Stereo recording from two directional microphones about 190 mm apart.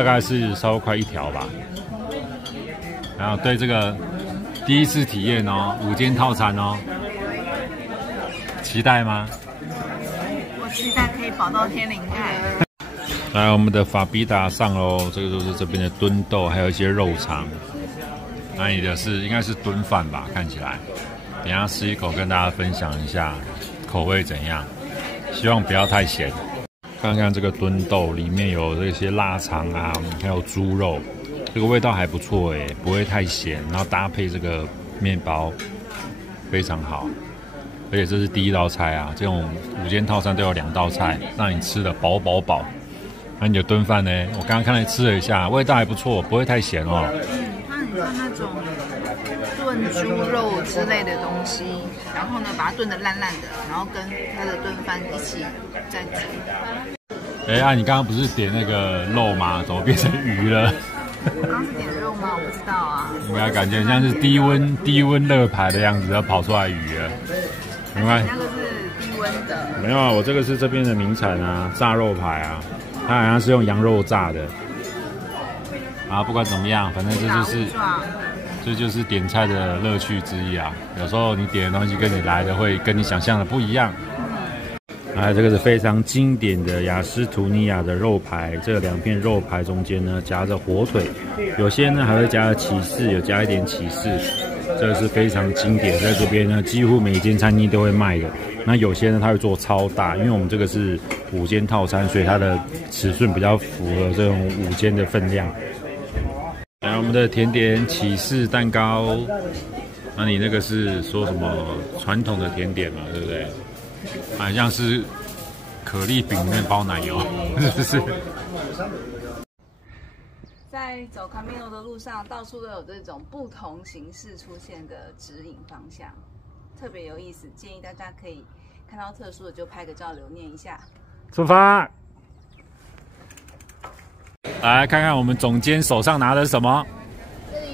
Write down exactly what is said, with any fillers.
大概是稍微快一条吧。然后对这个第一次体验哦，五间套餐哦，期待吗？我期待可以饱到天灵盖。来，我们的法比达上喽，这个就是这边的炖豆，还有一些肉肠。那你的是应该是炖饭吧？看起来，等一下吃一口跟大家分享一下口味怎样，希望不要太咸。看看这个炖豆里面有这些腊肠啊，还有猪肉，这个味道还不错哎，不会太咸，然后搭配这个面包非常好。而且这是第一道菜啊，这种五间套餐都有两道菜，让你吃得饱饱饱。那你的炖饭呢？我刚刚看来吃了一下，味道还不错，不会太咸哦。它很像那种炖猪肉之类的东西，然后呢把它炖得烂烂的，然后跟它的炖饭一起再煮。哎啊，你刚刚不是点那个肉吗？怎么变成鱼了？我刚刚是点肉吗？我不知道啊。应该感觉像是低温低温热排的样子，要跑出来鱼了。没关系，那个是低温的。没有啊，我这个是这边的名产啊，炸肉排啊。它好像是用羊肉炸的，啊，不管怎么样，反正这就是这就是点菜的乐趣之一啊。有时候你点的东西跟你来的会跟你想象的不一样。哎，这个是非常经典的雅斯图尼亚的肉排，这两片肉排中间呢夹着火腿，有些呢还会加了起司，有加一点起司，这个是非常经典，在这边呢几乎每间餐厅都会卖的。那有些呢，它会做超大，因为我们这个是五间套餐，所以它的尺寸比较符合这种五间的分量。来，我们的甜点起司蛋糕，那你那个是说什么传统的甜点嘛，对不对？好像是可丽饼里面包奶油，是不是？在走卡米诺的路上，到处都有这种不同形式出现的指引方向。特别有意思，建议大家可以看到特殊的就拍个照留念一下。出发！来看看我们总监手上拿的什么？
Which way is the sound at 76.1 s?
Centre (ahead or behind).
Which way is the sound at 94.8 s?
Centre (ahead or behind).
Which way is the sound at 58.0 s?
25° left (ahead or behind).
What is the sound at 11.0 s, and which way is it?
Speech, 5° right (ahead or behind).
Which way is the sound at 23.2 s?
10° left (ahead or behind).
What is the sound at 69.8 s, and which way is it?
Speech, 5° left (ahead or behind).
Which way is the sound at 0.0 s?
5° left (ahead or behind).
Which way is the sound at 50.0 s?
5° right (ahead or behind).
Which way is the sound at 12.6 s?
10° left (ahead or behind).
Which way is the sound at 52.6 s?
Centre (ahead or behind).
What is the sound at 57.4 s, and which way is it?
Speech, centre (ahead or behind).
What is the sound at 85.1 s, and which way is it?
Speech, centre (ahead or behind).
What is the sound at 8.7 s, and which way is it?
Speech, 5° left (ahead or behind).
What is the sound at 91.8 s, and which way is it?
Speech, 5° left (ahead or behind).